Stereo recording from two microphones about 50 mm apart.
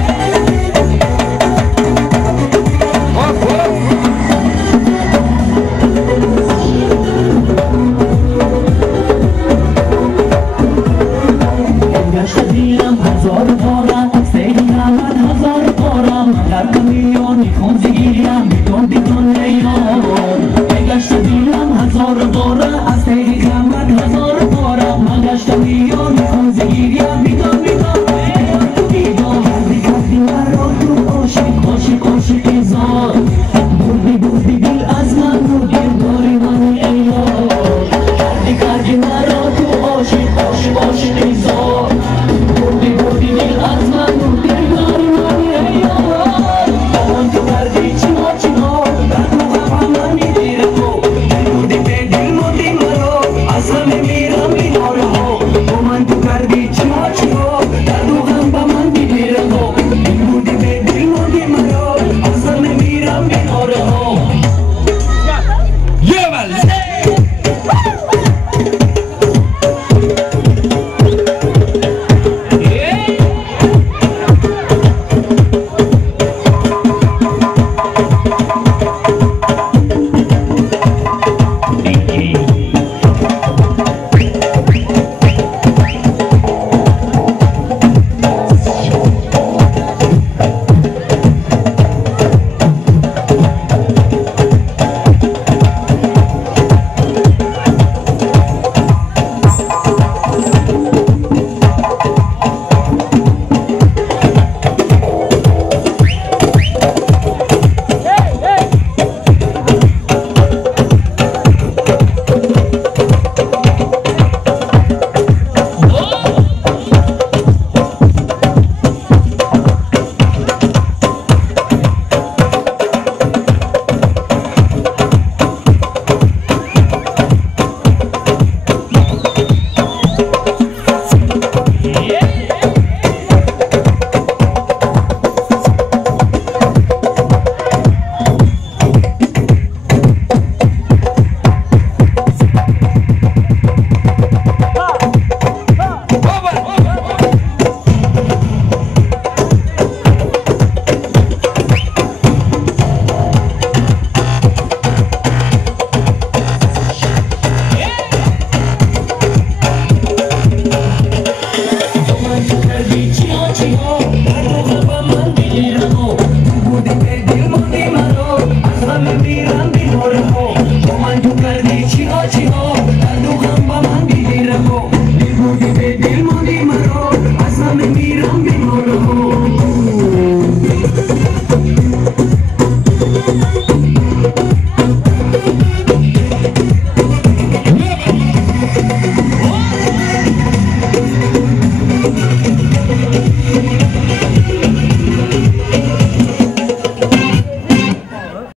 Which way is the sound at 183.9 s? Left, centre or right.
Right.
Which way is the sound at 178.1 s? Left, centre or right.
Right.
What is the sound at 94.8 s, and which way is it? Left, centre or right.
Music, centre.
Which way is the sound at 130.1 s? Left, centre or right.
Centre.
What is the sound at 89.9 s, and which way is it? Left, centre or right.
Music, right.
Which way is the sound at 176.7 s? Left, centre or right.
Right.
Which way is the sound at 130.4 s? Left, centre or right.
Centre.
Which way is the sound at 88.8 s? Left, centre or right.
Right.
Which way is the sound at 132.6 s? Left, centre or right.
Centre.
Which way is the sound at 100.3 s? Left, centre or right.
Centre.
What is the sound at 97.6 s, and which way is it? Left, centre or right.
Music, centre.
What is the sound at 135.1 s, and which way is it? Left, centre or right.
Music, centre.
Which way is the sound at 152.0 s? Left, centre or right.
Right.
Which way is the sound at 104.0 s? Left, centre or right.
Centre.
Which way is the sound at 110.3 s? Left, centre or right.
Centre.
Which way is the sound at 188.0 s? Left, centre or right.
Right.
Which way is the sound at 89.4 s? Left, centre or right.
Centre.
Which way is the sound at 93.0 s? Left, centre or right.
Centre.